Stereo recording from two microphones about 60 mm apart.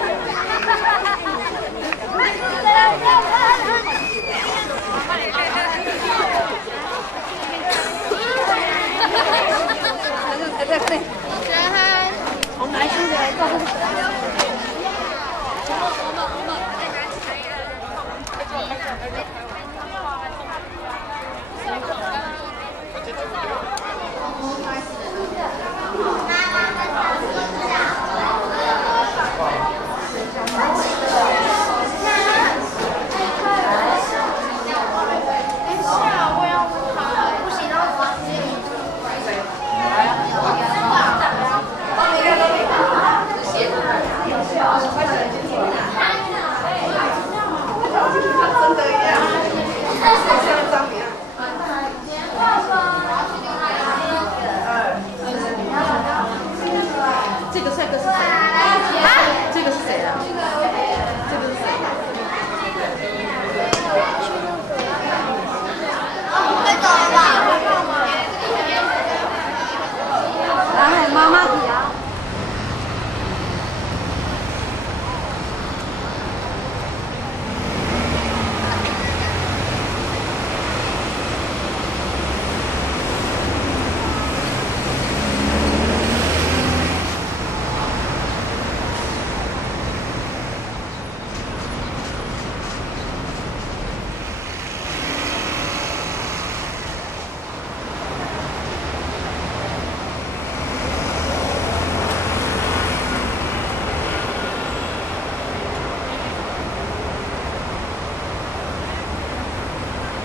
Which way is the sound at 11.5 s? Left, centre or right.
Left.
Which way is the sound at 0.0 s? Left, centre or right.
Left.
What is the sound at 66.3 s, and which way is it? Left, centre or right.
Chatter, centre.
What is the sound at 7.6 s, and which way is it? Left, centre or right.
Chatter, left.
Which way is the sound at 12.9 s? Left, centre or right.
Left.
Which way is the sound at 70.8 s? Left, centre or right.
Right.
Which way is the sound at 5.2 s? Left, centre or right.
Left.